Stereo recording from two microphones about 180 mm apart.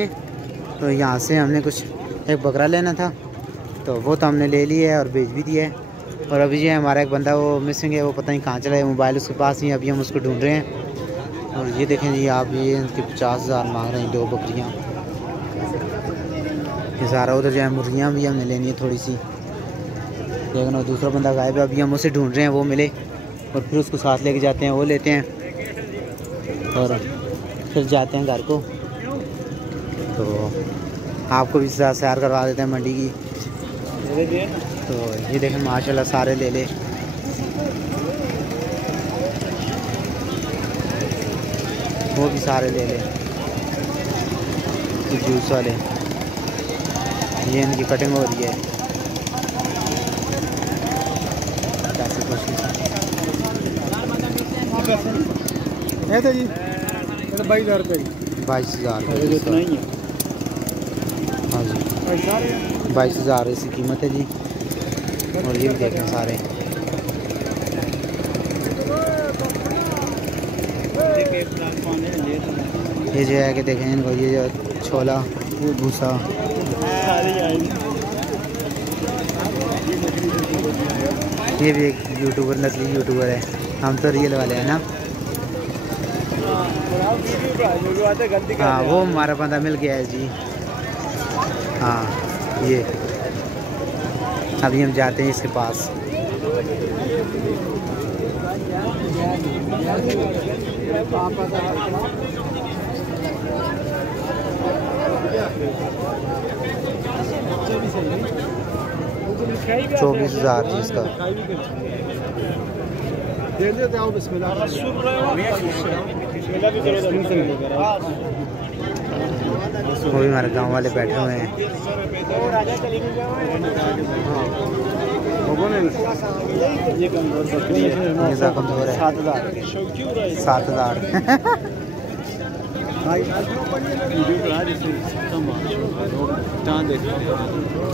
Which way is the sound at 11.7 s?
5° right (ahead or behind).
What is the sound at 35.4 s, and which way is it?
Speech, 10° left (ahead or behind).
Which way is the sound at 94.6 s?
10° right (ahead or behind).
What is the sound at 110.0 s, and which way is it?
Speech, 5° right (ahead or behind).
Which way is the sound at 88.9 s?
5° right (ahead or behind).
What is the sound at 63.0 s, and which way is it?
Speech, centre (ahead or behind).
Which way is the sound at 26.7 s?
30° right (ahead or behind).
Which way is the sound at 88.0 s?
50° right (ahead or behind).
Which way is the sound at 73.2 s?
5° right (ahead or behind).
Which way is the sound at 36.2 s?
5° right (ahead or behind).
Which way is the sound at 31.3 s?
10° right (ahead or behind).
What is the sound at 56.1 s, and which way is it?
Speech, 40° right (ahead or behind).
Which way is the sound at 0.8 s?
15° right (ahead or behind).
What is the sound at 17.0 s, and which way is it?
Speech, 15° right (ahead or behind).